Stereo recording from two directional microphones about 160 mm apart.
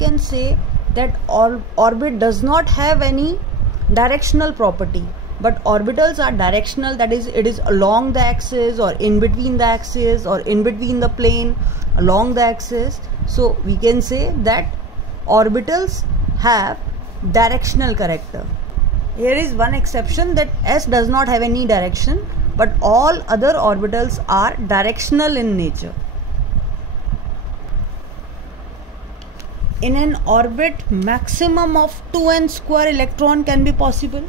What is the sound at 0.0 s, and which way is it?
Speech, 25° right (ahead or behind).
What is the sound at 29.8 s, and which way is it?
Speech, 45° right (ahead or behind).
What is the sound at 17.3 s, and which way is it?
A woman's voice, 20° right (ahead or behind).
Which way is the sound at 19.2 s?
15° right (ahead or behind).